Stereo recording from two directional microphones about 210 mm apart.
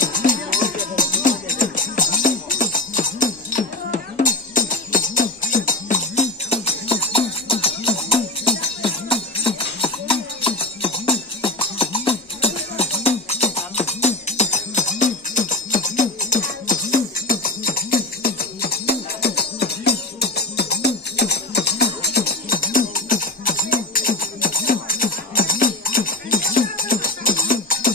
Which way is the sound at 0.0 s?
40° left (ahead or behind).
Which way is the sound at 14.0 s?
30° left (ahead or behind).